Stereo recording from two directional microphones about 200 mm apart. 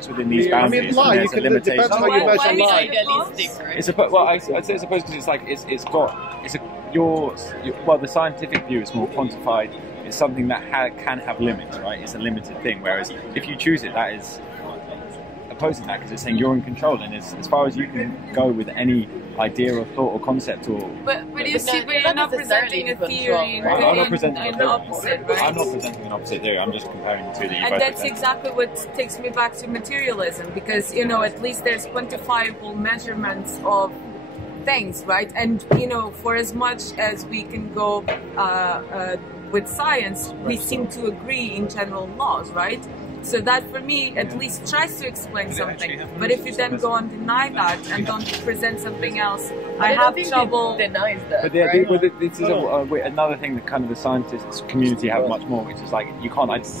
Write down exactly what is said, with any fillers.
within these boundaries. I mean, there's a limitation. Depends how you measure light. It's a well, I, I'd say I suppose because it's like it's it's got it's a your, your well the scientific view is more quantified. It's something that ha can have limits, right? It's a limited thing. Whereas if you choose it, that is opposing that because it's saying you're in control, and as, as far as you can go with any idea or thought or concept or. But but you see, but you're not presenting a theory. Right? I'm not presenting an opposite, right? I'm not presenting an opposite theory. I'm just comparing the two that you both. And that's exactly what takes me back to materialism, because you know at least there's quantifiable measurements of things, right? And you know, for as much as we can go uh, uh, with science, we seem to agree in general laws, right? So that for me at least tries to explain something. But if you then go and deny that and don't present something else, I, I have trouble. Denies that. But, the, right? the, well, this is a, a, another thing that kind of the scientists community have much more, which is like you can't.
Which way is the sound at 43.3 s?
15° left (ahead or behind).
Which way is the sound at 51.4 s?
40° left (ahead or behind).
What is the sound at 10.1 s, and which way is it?
Speech, 10° left (ahead or behind).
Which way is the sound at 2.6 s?
35° right (ahead or behind).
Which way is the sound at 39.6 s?
10° left (ahead or behind).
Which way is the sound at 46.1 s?
15° left (ahead or behind).